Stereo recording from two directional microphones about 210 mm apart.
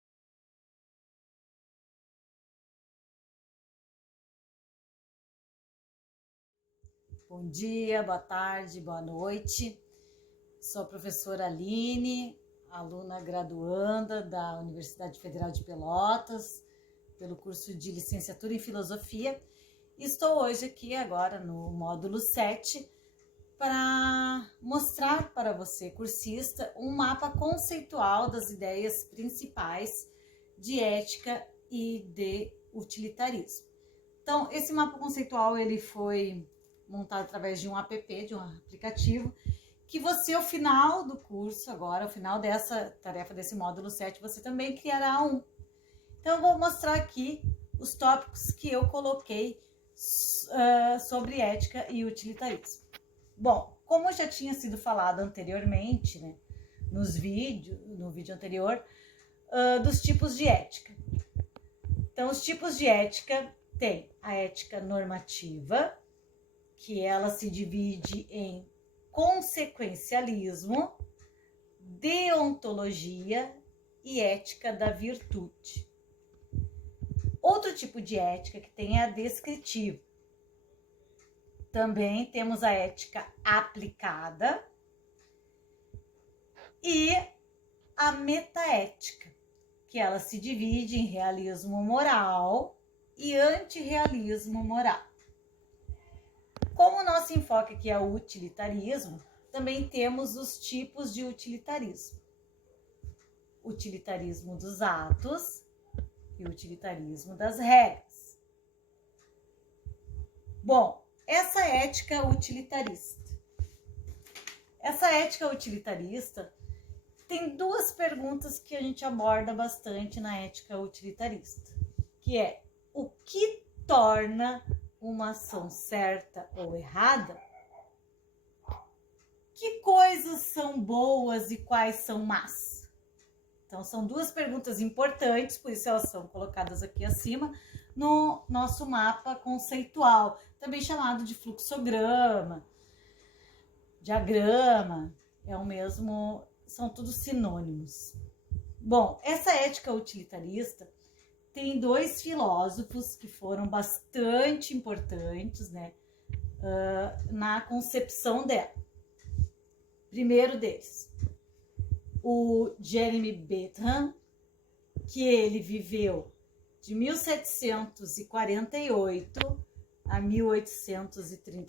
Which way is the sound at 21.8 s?
25° left (ahead or behind).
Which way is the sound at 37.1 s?
25° left (ahead or behind).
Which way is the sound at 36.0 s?
15° left (ahead or behind).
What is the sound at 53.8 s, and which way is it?
Speech, 35° left (ahead or behind).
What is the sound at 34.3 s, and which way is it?
Speech, 30° left (ahead or behind).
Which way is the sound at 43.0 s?
25° left (ahead or behind).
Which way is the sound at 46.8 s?
30° left (ahead or behind).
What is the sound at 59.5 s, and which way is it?
Speech, 10° left (ahead or behind).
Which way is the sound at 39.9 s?
30° left (ahead or behind).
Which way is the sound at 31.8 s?
30° left (ahead or behind).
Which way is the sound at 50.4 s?
35° left (ahead or behind).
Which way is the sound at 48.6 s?
35° left (ahead or behind).